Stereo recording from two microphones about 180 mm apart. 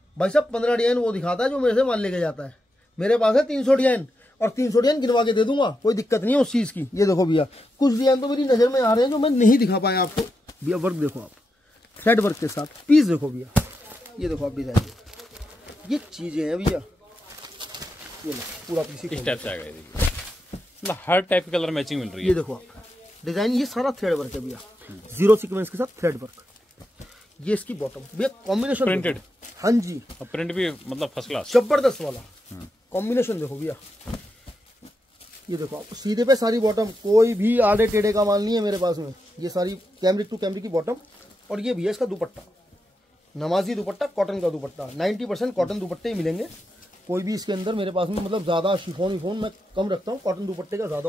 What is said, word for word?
भाई साहब पंद्रह डिजाइन वो दिखाता है जो मेरे से माल लेके जाता है। मेरे पास है तीन सौ डिजाइन और तीन सौ डिजाइन गिनवा के दे दूंगा, कोई दिक्कत नहीं है उस चीज की। ये देखो भैया कुछ डिजाइन तो मेरी नजर में आ रहे हैं जो मैं नहीं दिखा पाया आपको। भैया वर्क देखो आप, थ्रेड वर्क के साथ पीस देखो भैया, ये देखो आप डिजाइन, ये चीजें हैं भैया। ये पूरा पीस इस टाइप से आ गया, हर टाइप की कलर मैचिंग मिल रही है। ये देखो आप डिजाइन, ये सारा थ्रेड वर्क है भैया, जीरो सीक्वेंस के साथ थ्रेड वर्क। ये इसकी बॉटम भैया कॉम्बिनेशन प्रिंटेड, हाँ जी, और प्रिंट भी मतलब फर्स्ट क्लास जबरदस्त वाला कॉम्बिनेशन देखो भैया। ये देखो आप सीधे पे सारी बॉटम, कोई भी आड़े टेढ़े का माल नहीं है मेरे पास में। ये सारी कैमरिक टू कैमरिक की बॉटम। और ये भैया इसका दुपट्टा, नमाजी दुपट्टा, कॉटन का दुपट्टा, नब्बे परसेंट कॉटन दुपट्टे ही मिलेंगे। कोई भी इसके अंदर मेरे पास में मतलब ज्यादा शिफॉन विफॉन मैं कम रखता हूँ, कॉटन दुपट्टे का ज्यादा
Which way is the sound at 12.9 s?
5° right (ahead or behind).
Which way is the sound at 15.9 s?
5° right (ahead or behind).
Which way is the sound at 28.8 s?
10° left (ahead or behind).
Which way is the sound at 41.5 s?
5° right (ahead or behind).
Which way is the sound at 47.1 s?
15° right (ahead or behind).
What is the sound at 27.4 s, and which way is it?
Speech, 10° left (ahead or behind).